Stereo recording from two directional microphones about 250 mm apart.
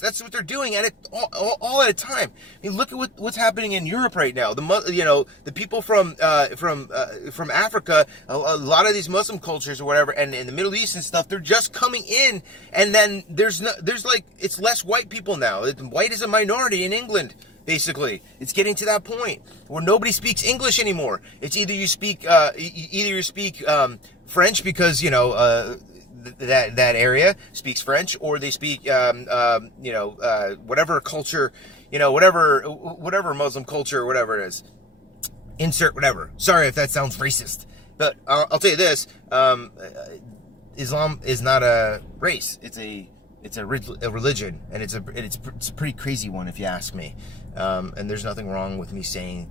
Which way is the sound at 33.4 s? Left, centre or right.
Centre.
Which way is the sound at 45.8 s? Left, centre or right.
Centre.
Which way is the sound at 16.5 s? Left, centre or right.
Centre.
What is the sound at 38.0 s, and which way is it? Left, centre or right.
Speech, centre.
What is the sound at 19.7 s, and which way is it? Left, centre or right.
A man's voice, centre.